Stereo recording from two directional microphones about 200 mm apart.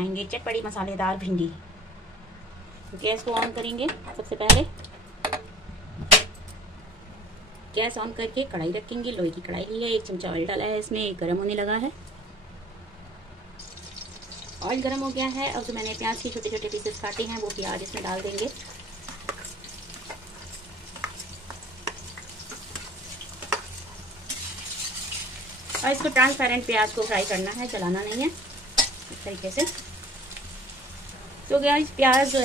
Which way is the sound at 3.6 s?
25° right (ahead or behind).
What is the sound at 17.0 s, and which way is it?
Speech, 15° right (ahead or behind).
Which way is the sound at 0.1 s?
5° left (ahead or behind).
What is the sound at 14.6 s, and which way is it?
Speech, 20° right (ahead or behind).